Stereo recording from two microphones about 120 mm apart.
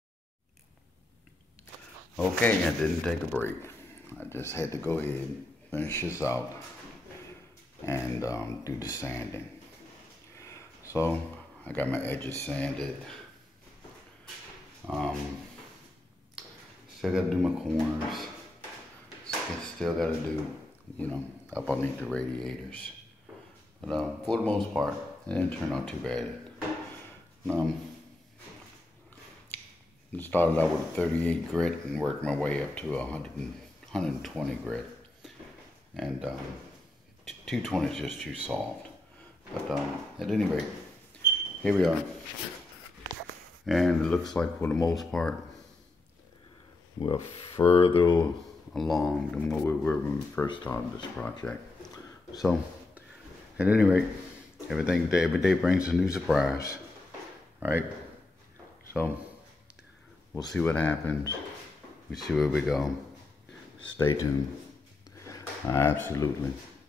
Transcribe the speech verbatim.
Okay, I didn't take a break. I just had to go ahead, finish this out, and um, do the sanding. So I got my edges sanded. Um, still gotta do my corners. Still gotta do, you know, up underneath the radiators. But um, for the most part, it didn't turn out too bad. Um, started out with a thirty-eight grit and worked my way up to a one hundred twenty grit. And um, two twenty is just too soft. But um, at any rate, here we are. And it looks like for the most part, we're further along than what we were when we first started this project. So, at any rate, everything, every day brings a new surprise, right? So, we'll see what happens. We see where we go. Stay tuned. I absolutely,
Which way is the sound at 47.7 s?
50° left (ahead or behind).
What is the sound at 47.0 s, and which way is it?
Speech, 35° left (ahead or behind).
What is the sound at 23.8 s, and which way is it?
Speech, 5° left (ahead or behind).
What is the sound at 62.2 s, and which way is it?
Speech, centre (ahead or behind).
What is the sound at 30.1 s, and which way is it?
Speech, 15° left (ahead or behind).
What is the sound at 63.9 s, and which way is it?
Speech, 25° left (ahead or behind).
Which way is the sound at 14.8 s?
10° right (ahead or behind).